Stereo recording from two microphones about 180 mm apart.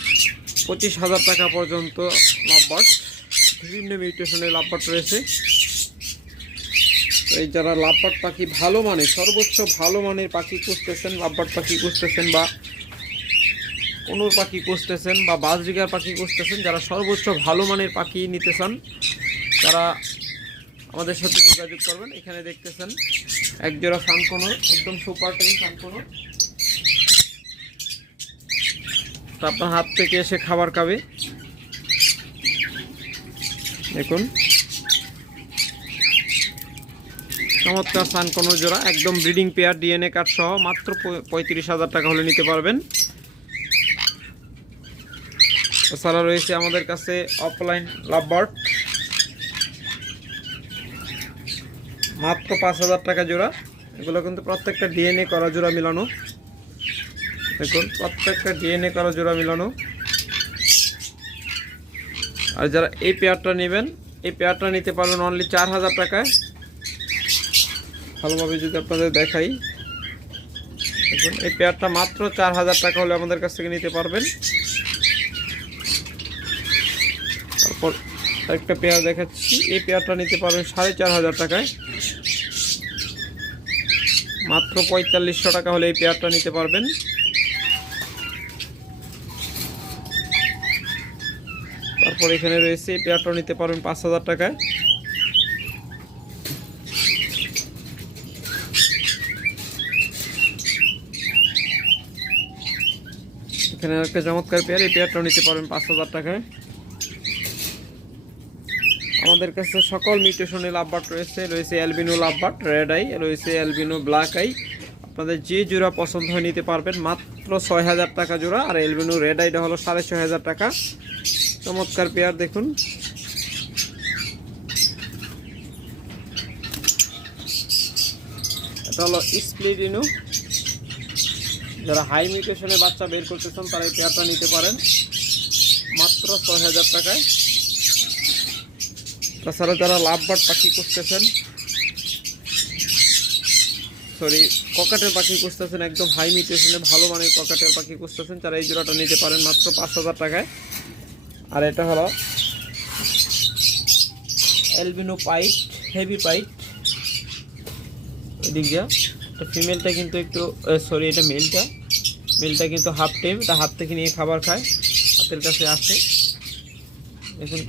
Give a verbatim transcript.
পঁচিশ হাজার টাকা পর্যন্ত লাভবার্ড, বিভিন্ন মিউটেশনের লাভবার্ড রয়েছে। এই যারা লাভবার্ড পাখি ভালো মানের, সর্বোচ্চ ভালো মানের পাখি খুঁজতেছেন, লাভবার্ড পাখি খুঁজতেছেন বা কোনোর পাখি খুঁজতেছেন বা বাজরিগার পাখি খুঁজতেছেন, যারা সর্বোচ্চ ভালো মানের পাখি নিতে চান তারা আমাদের সাথে যোগাযোগ করবেন। এখানে দেখতেছেন একজোড়া সানকোনোর, একদম সুপার টেন সানকোনোর, আপনার হাত থেকে এসে খাবার খাবে। দেখুন চমৎকার সানকোনোর জোড়া, একদম ব্রিডিং পেয়ার, ডিএনএ কার্ড সহ, মাত্র পঁয়ত্রিশ হাজার টাকা হলে নিতে পারবেন। এছাড়া রয়েছে আমাদের কাছে অফলাইন লাভবার্ড, মাত্র পাঁচ হাজার টাকা জোড়া। এগুলো কিন্তু প্রত্যেকটা ডিএনএ করা জোড়া মিলানো। দেখুন প্রত্যেকটা ডিএনএ করা জোড়া মিলানো। আর যারা এই পেয়ারটা নেবেন, এই পেয়ারটা নিতে পারবেন অনলি চার হাজার টাকায়। ভালোভাবে যদি আপনাদের দেখাই, দেখুন এই পেয়ারটা মাত্র চার হাজার টাকা হলে আমাদের কাছ থেকে নিতে পারবেন। তারপর একটা পেয়ার দেখাচ্ছি, এই পেয়ারটা নিতে পারবেন সাড়ে চার হাজার টাকায়, মাত্র পঁয়তাল্লিশশো টাকা হলে এই পেয়ারটা নিতে পারবেন। তারপর এখানে রয়েছে এই পেয়ারটা নিতে পারবেন পাঁচ হাজার টাকায়। এখানে একটা চমৎকার পেয়ার, এই পেয়ারটাও নিতে পারবেন পাঁচ হাজার টাকায়। আমাদের কাছে সকল মিউটেশনের লাভবার্ড রয়েছে, রয়েছে অ্যালবিনো লাভবার্ড, রেড আই, রয়েছে অ্যালবিনো ব্ল্যাক আই। আপনাদের যে জোড়া পছন্দ হয় নিতে পারবেন, মাত্র ছয় হাজার টাকা জোড়া। আর অ্যালবিনো রেড আইটা হলো সাড়ে ছয় হাজার টাকা। চমৎকার পেয়ার দেখুন। এটা হলো স্প্লিটিনো, যারা হাই মিউটেশনের বাচ্চা বের করতেছেন তারা এই পেয়ারটা নিতে পারেন মাত্র ছয় হাজার টাকায়। তাছাড়া যারা লাভবার্ড পাখি খুঁজতেছেন, সরি ককাটেল পাখি খুঁজতেছেন, একদম হাই মিউটেশনে ভালো মানের ককাটেল পাখি খুঁজতেছেন, তারা এই জোড়াটা নিতে পারেন মাত্র পাঁচ হাজার টাকায়। আর এটা হলো অ্যালবিনো পাইট, হেভি পাইট। এদিক দিয়া ফিমেলটা কিন্তু একটু, সরি এটা মেলটা, মেলটা কিন্তু হাফ টেম, এটা হাত থেকে নিয়ে খাবার খায়, হাতের কাছে আসে। দেখুন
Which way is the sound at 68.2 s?
10° right (ahead or behind).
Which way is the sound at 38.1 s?
15° right (ahead or behind).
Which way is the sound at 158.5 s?
15° right (ahead or behind).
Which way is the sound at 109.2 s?
10° right (ahead or behind).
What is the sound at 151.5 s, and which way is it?
Speech, 15° right (ahead or behind).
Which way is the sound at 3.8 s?
20° right (ahead or behind).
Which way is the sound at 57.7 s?
10° right (ahead or behind).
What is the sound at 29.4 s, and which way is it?
Speech, 10° right (ahead or behind).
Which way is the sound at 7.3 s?
20° right (ahead or behind).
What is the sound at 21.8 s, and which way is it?
Speech, 15° left (ahead or behind).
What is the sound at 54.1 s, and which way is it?
Speech, 15° right (ahead or behind).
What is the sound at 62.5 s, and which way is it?
Speech, centre (ahead or behind).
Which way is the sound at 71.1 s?
5° right (ahead or behind).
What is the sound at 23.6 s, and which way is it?
Speech, 10° right (ahead or behind).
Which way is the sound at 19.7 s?
15° right (ahead or behind).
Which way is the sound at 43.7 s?
10° left (ahead or behind).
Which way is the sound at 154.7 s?
35° right (ahead or behind).